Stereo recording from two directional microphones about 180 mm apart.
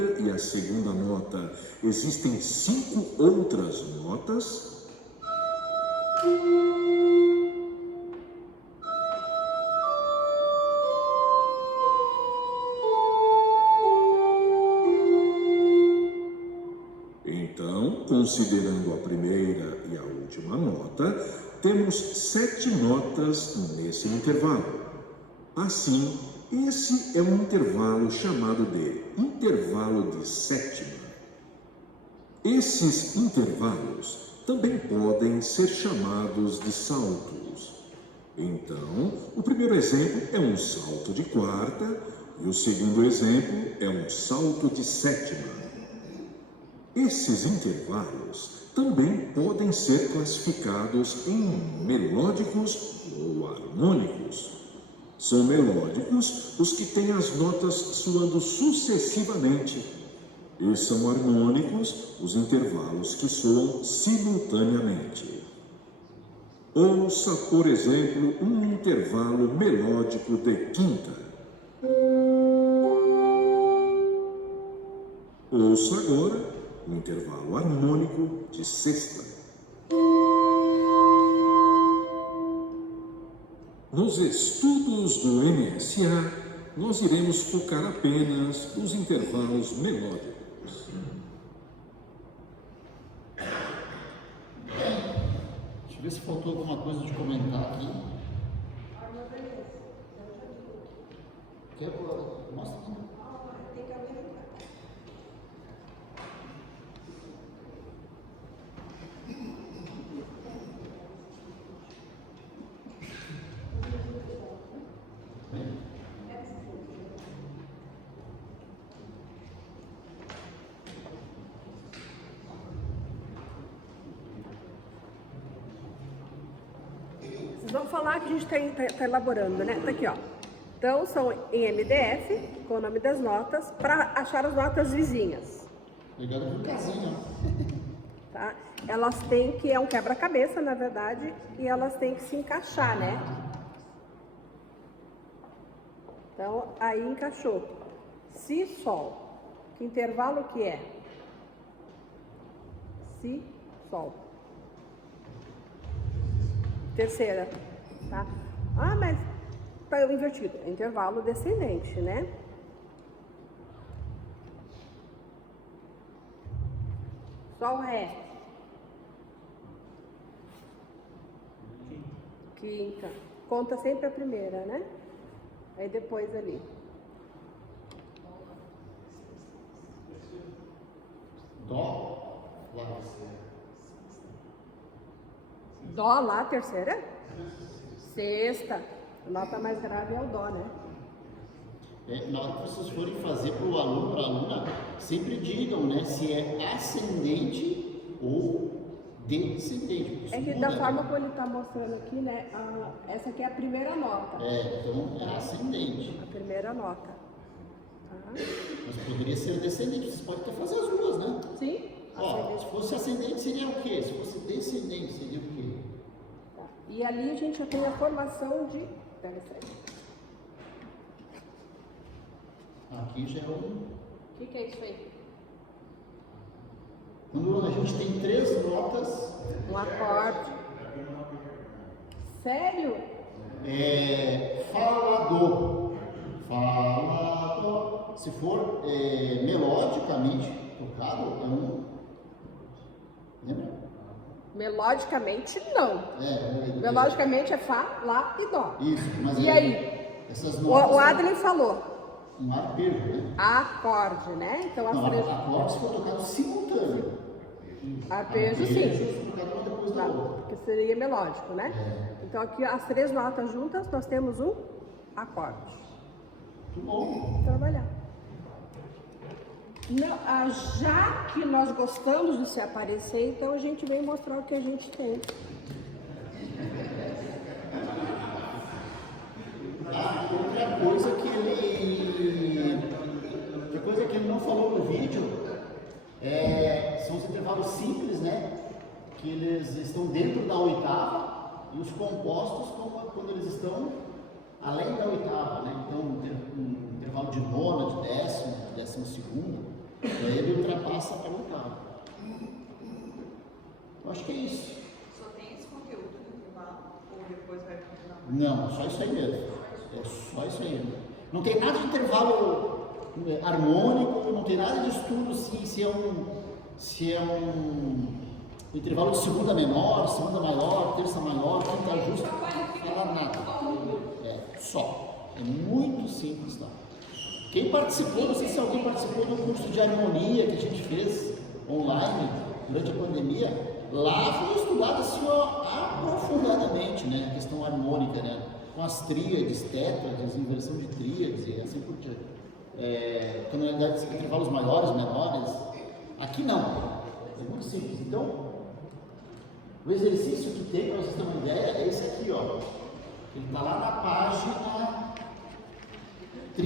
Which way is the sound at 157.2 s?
15° left (ahead or behind).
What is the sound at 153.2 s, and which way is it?
A woman's voice, 15° left (ahead or behind).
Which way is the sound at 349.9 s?
30° left (ahead or behind).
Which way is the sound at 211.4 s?
25° left (ahead or behind).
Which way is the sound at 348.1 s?
30° left (ahead or behind).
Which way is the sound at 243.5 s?
45° left (ahead or behind).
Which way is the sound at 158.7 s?
15° left (ahead or behind).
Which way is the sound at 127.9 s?
Centre (ahead or behind).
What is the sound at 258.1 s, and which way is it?
A woman's voice, 20° left (ahead or behind).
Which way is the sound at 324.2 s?
35° left (ahead or behind).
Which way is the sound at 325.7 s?
35° left (ahead or behind).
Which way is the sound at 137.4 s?
35° left (ahead or behind).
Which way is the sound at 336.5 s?
35° left (ahead or behind).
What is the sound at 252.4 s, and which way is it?
A man's voice, 45° left (ahead or behind).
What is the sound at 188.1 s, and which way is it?
A woman's voice, 20° left (ahead or behind).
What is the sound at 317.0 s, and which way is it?
A man's voice, 35° left (ahead or behind).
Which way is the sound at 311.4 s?
40° left (ahead or behind).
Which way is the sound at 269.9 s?
40° left (ahead or behind).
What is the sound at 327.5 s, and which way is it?
A man's voice, 35° left (ahead or behind).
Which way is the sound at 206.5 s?
15° left (ahead or behind).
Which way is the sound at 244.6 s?
25° left (ahead or behind).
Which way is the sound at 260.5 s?
20° left (ahead or behind).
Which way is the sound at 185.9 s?
30° left (ahead or behind).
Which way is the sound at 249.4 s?
25° left (ahead or behind).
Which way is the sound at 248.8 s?
45° left (ahead or behind).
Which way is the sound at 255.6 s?
45° left (ahead or behind).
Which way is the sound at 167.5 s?
15° left (ahead or behind).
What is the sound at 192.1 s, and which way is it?
A woman's voice, 40° left (ahead or behind).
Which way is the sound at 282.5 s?
45° left (ahead or behind).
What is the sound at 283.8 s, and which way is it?
Speech, 45° left (ahead or behind).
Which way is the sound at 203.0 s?
30° left (ahead or behind).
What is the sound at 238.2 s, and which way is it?
A man's voice, 45° left (ahead or behind).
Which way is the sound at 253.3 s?
20° left (ahead or behind).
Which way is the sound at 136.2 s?
40° left (ahead or behind).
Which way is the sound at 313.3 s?
35° left (ahead or behind).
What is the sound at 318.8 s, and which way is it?
A man's voice, 35° left (ahead or behind).